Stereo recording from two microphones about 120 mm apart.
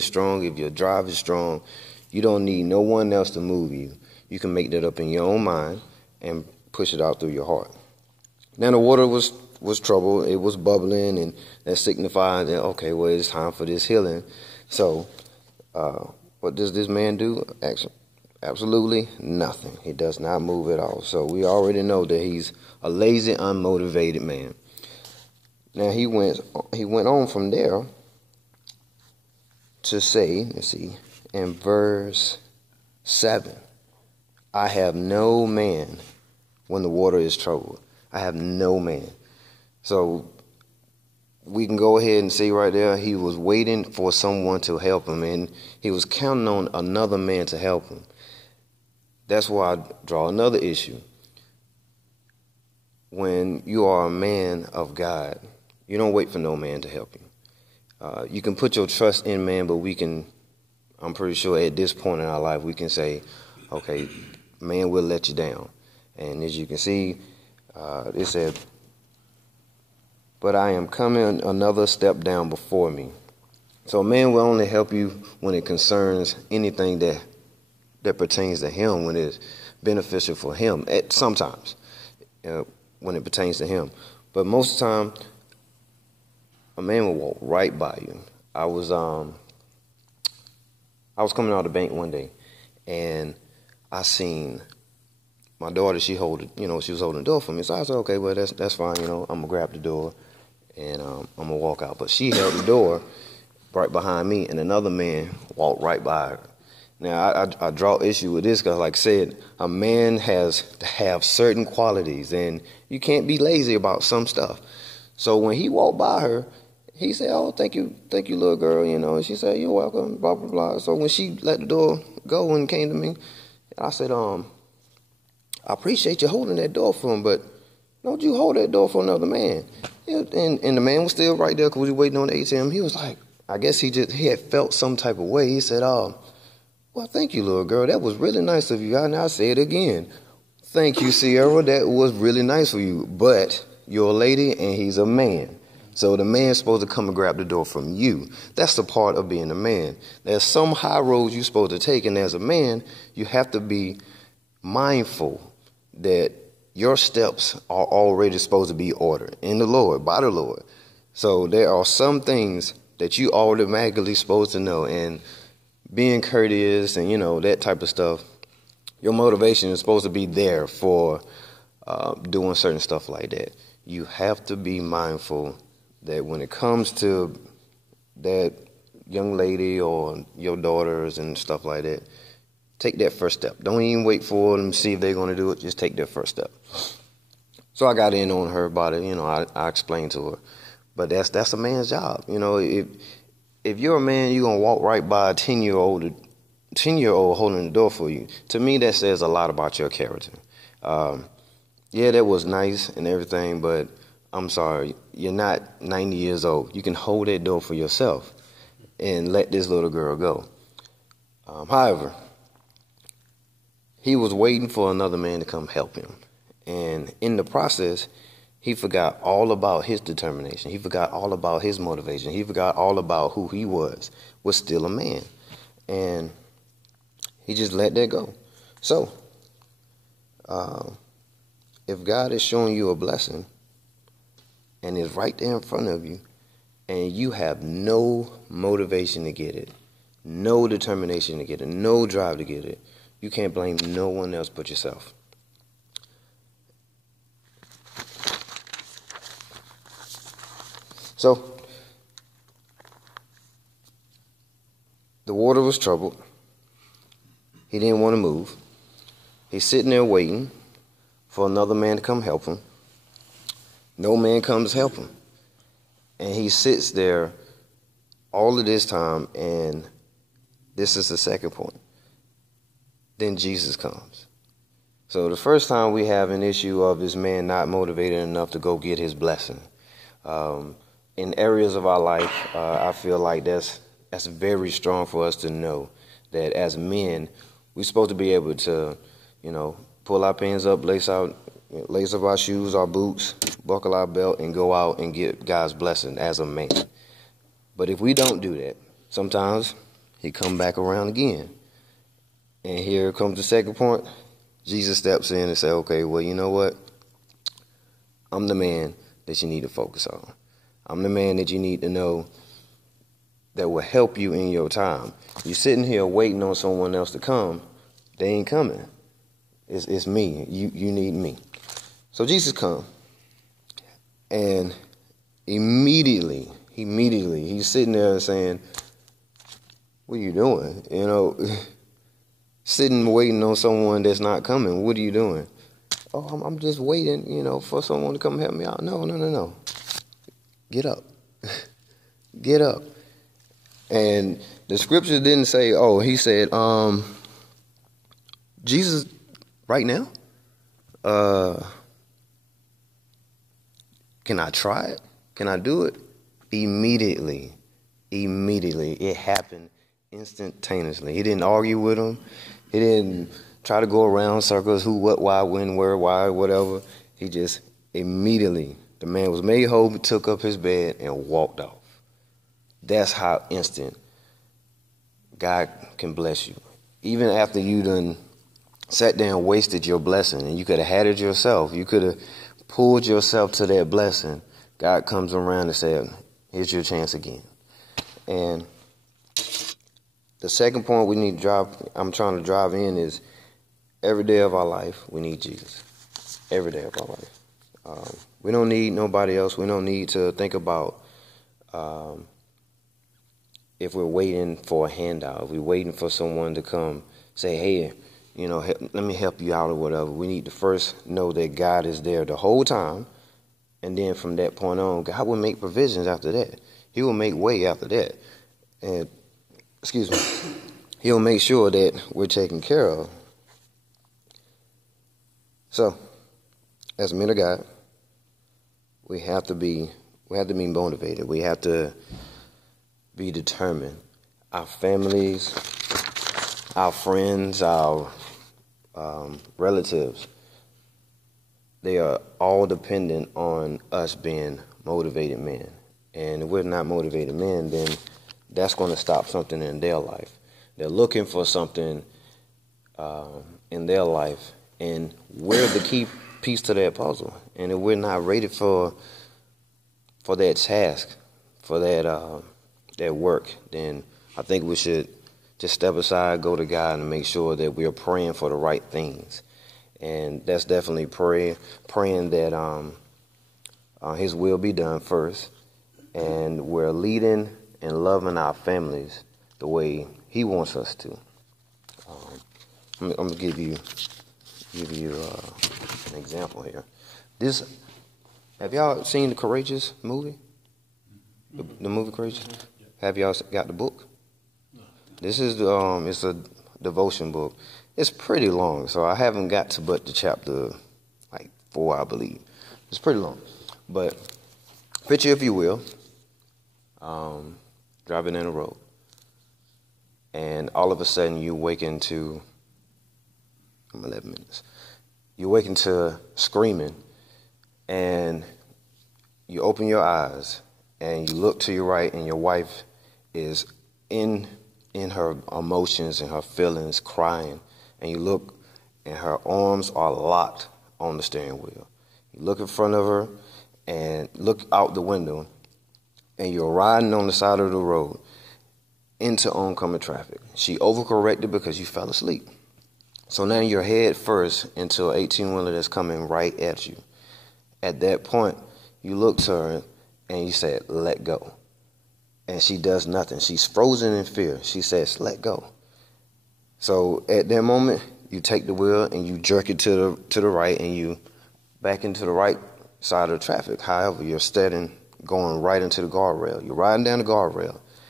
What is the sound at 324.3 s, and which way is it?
Speech, 10° left (ahead or behind).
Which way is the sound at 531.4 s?
5° right (ahead or behind).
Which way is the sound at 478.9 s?
25° left (ahead or behind).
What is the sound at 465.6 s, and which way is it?
Speech, 5° right (ahead or behind).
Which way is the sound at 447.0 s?
10° left (ahead or behind).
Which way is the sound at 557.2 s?
10° left (ahead or behind).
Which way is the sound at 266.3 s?
20° left (ahead or behind).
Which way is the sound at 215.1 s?
Centre (ahead or behind).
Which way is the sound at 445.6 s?
15° left (ahead or behind).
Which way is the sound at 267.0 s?
5° left (ahead or behind).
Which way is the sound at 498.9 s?
15° left (ahead or behind).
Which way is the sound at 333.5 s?
20° left (ahead or behind).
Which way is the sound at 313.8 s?
15° left (ahead or behind).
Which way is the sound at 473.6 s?
10° left (ahead or behind).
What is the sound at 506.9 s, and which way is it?
Speech, centre (ahead or behind).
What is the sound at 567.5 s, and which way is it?
Speech, 5° right (ahead or behind).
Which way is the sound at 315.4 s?
25° left (ahead or behind).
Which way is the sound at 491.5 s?
5° right (ahead or behind).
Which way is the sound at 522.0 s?
10° left (ahead or behind).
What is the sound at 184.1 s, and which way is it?
Speech, 25° left (ahead or behind).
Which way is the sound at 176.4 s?
10° left (ahead or behind).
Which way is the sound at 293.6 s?
15° right (ahead or behind).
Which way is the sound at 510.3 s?
10° left (ahead or behind).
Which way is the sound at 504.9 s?
15° left (ahead or behind).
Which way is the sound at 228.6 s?
Centre (ahead or behind).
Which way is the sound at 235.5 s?
Centre (ahead or behind).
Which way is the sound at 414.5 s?
Centre (ahead or behind).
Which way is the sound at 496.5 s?
20° right (ahead or behind).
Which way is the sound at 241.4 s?
5° left (ahead or behind).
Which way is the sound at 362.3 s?
25° left (ahead or behind).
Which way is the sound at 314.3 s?
Centre (ahead or behind).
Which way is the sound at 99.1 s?
10° left (ahead or behind).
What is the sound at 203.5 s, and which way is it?
Speech, 5° left (ahead or behind).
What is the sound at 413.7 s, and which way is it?
Speech, 10° left (ahead or behind).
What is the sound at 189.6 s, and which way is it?
Speech, 15° left (ahead or behind).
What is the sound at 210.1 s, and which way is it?
Speech, 5° left (ahead or behind).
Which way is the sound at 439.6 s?
20° left (ahead or behind).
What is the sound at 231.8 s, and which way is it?
Speech, centre (ahead or behind).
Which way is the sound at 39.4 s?
15° left (ahead or behind).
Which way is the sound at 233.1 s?
10° left (ahead or behind).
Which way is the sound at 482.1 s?
20° right (ahead or behind).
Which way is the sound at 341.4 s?
35° left (ahead or behind).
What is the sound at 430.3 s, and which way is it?
Speech, 15° left (ahead or behind).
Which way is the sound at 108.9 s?
20° left (ahead or behind).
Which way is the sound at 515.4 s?
20° left (ahead or behind).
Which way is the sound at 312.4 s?
25° left (ahead or behind).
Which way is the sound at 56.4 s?
Centre (ahead or behind).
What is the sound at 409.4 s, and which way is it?
A man's voice, 25° left (ahead or behind).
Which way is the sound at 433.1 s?
20° left (ahead or behind).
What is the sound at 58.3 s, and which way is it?
Speech, 20° left (ahead or behind).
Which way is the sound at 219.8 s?
15° left (ahead or behind).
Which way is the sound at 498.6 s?
5° right (ahead or behind).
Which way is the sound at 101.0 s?
Centre (ahead or behind).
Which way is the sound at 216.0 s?
20° left (ahead or behind).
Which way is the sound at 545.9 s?
25° left (ahead or behind).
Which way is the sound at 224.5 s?
25° left (ahead or behind).